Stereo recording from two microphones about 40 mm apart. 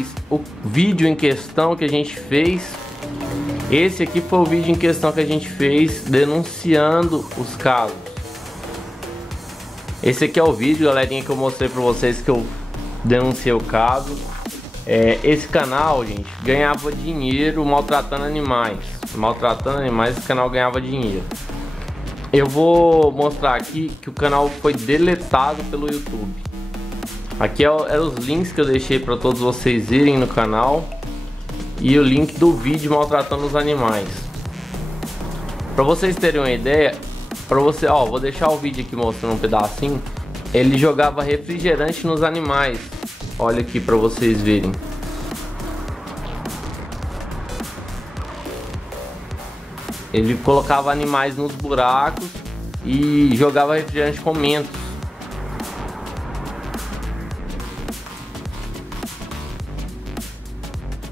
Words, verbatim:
o vídeo em questão que a gente fez. Esse aqui foi o vídeo em questão que a gente fez denunciando os casos. Esse aqui é o vídeo, galerinha, que eu mostrei pra vocês que eu denunciei o caso. É, esse canal, gente, ganhava dinheiro maltratando animais. Maltratando animais, esse canal ganhava dinheiro. Eu vou mostrar aqui que o canal foi deletado pelo YouTube. Aqui é, é os links que eu deixei para todos vocês irem no canal. E o link do vídeo maltratando os animais. Para vocês terem uma ideia, para você, ó, vou deixar o vídeo aqui mostrando um pedacinho. Ele jogava refrigerante nos animais. Olha aqui para vocês verem. Ele colocava animais nos buracos e jogava refrigerante com mentos.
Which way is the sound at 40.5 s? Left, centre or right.
Centre.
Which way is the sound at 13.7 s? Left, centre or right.
Centre.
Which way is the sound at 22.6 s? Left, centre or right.
Centre.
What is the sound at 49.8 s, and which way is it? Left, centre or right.
Speech, centre.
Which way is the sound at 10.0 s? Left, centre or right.
Centre.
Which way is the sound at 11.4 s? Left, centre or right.
Centre.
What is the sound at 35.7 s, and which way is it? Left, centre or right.
Speech, centre.